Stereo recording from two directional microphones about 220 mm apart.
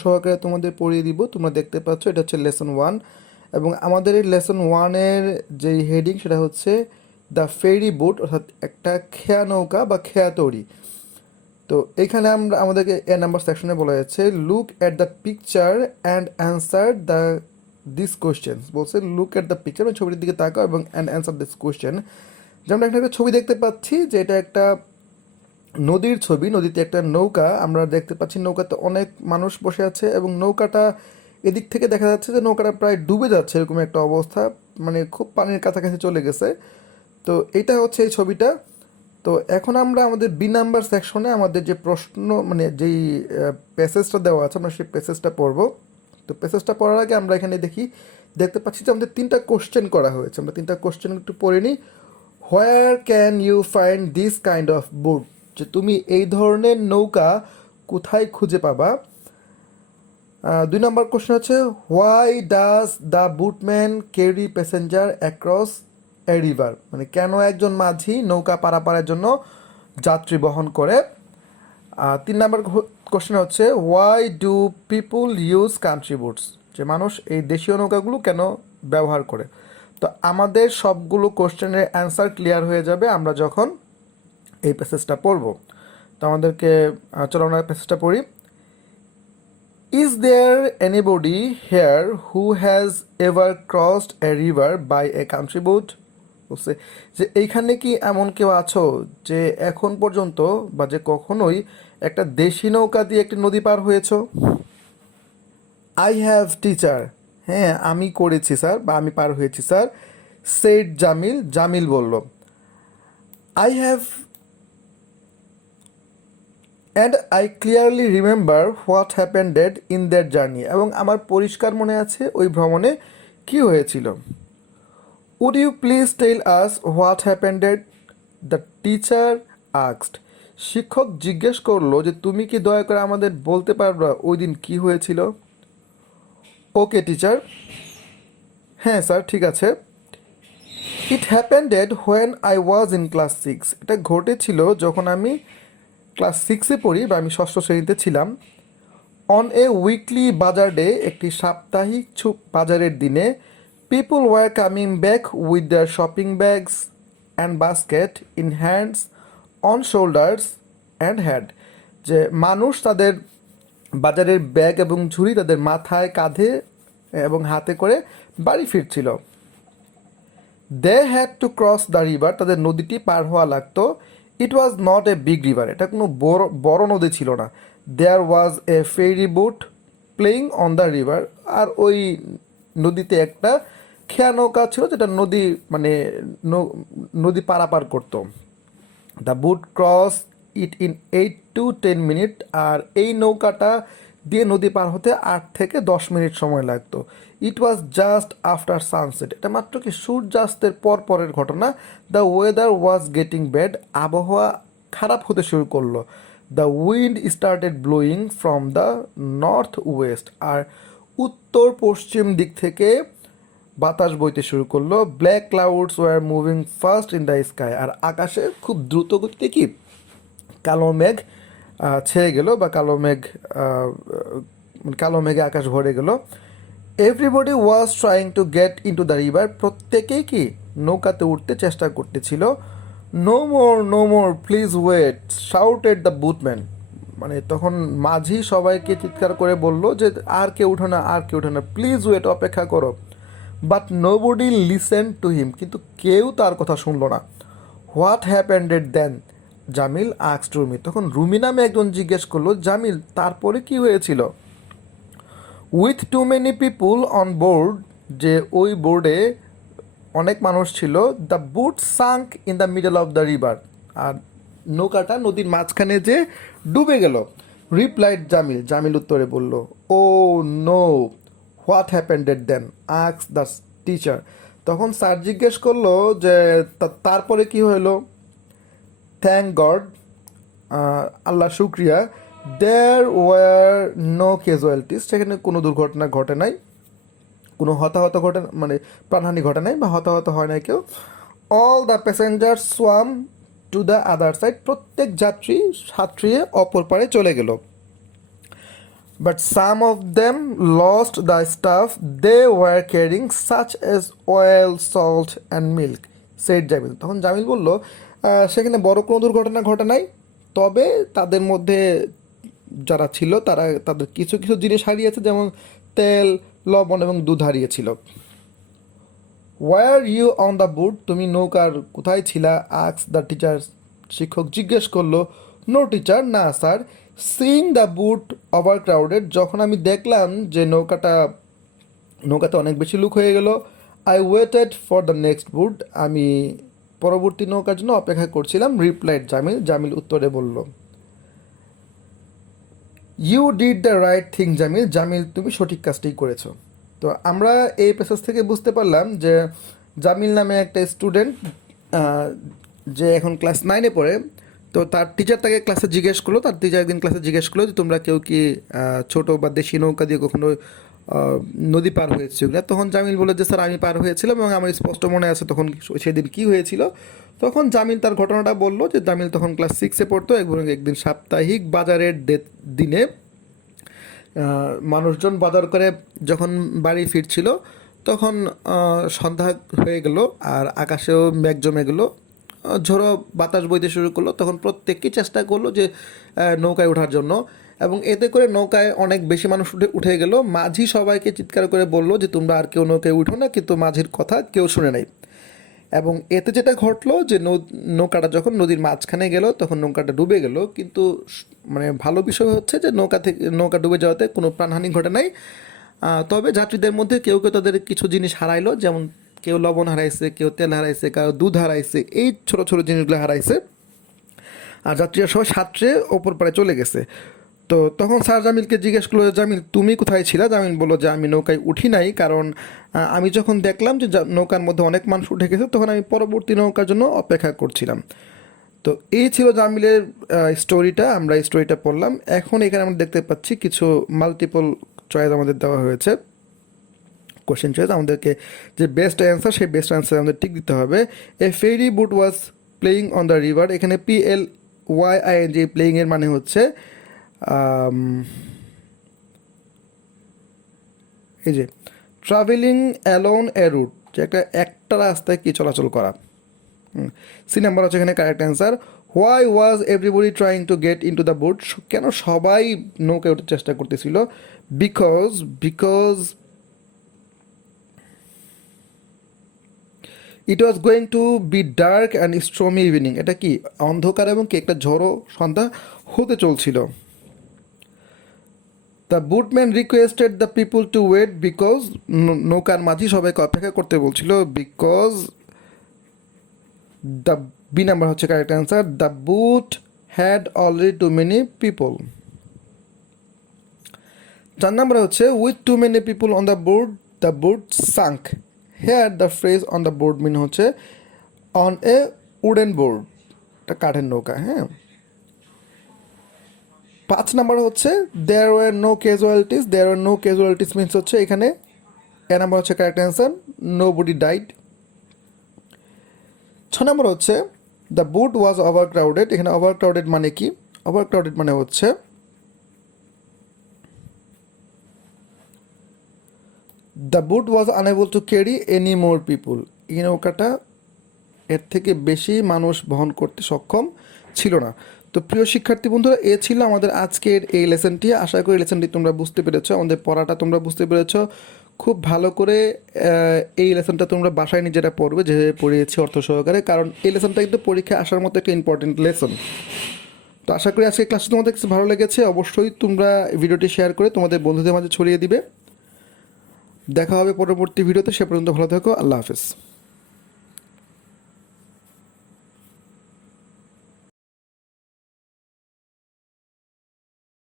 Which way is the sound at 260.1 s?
25° left (ahead or behind).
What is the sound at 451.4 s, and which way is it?
Speech, 50° left (ahead or behind).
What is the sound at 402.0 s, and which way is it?
Speech, 50° left (ahead or behind).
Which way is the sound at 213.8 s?
30° left (ahead or behind).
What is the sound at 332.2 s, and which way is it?
Speech, 40° left (ahead or behind).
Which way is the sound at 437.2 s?
45° left (ahead or behind).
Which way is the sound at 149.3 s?
25° left (ahead or behind).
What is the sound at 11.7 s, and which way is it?
A man's voice, 40° left (ahead or behind).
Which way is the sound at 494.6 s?
45° left (ahead or behind).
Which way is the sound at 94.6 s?
25° left (ahead or behind).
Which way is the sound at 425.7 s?
45° left (ahead or behind).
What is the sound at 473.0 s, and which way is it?
Speech, 45° left (ahead or behind).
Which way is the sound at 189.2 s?
25° left (ahead or behind).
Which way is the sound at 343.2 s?
40° left (ahead or behind).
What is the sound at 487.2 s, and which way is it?
Speech, 45° left (ahead or behind).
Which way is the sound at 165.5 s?
25° left (ahead or behind).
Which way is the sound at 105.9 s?
35° left (ahead or behind).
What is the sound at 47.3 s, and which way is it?
Speech, 35° left (ahead or behind).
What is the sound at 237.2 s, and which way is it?
A man's voice, 30° left (ahead or behind).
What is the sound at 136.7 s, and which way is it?
Speech, 30° left (ahead or behind).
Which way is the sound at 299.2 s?
30° left (ahead or behind).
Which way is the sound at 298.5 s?
40° left (ahead or behind).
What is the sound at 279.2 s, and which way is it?
Speech, 35° left (ahead or behind).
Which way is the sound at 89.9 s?
25° left (ahead or behind).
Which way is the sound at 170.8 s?
30° left (ahead or behind).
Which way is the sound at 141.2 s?
30° left (ahead or behind).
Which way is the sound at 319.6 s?
40° left (ahead or behind).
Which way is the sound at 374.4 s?
45° left (ahead or behind).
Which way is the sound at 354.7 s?
45° left (ahead or behind).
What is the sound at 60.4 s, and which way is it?
Speech, 40° left (ahead or behind).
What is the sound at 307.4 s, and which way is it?
Speech, 35° left (ahead or behind).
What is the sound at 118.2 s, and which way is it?
Speech, 30° left (ahead or behind).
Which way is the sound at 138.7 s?
30° left (ahead or behind).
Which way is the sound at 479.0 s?
50° left (ahead or behind).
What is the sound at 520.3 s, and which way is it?
Speech, 40° left (ahead or behind).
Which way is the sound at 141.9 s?
25° left (ahead or behind).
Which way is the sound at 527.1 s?
35° left (ahead or behind).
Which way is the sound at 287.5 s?
30° left (ahead or behind).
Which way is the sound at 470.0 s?
50° left (ahead or behind).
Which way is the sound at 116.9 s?
30° left (ahead or behind).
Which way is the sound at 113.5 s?
30° left (ahead or behind).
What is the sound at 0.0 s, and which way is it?
A man's voice, 40° left (ahead or behind).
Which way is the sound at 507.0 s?
35° left (ahead or behind).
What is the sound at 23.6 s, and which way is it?
Speech, 40° left (ahead or behind).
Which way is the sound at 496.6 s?
40° left (ahead or behind).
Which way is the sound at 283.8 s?
30° left (ahead or behind).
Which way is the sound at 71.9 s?
30° left (ahead or behind).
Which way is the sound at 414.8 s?
50° left (ahead or behind).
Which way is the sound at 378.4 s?
45° left (ahead or behind).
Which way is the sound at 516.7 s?
35° left (ahead or behind).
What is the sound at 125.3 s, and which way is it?
Speech, 25° left (ahead or behind).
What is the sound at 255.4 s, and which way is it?
A man's voice, 20° left (ahead or behind).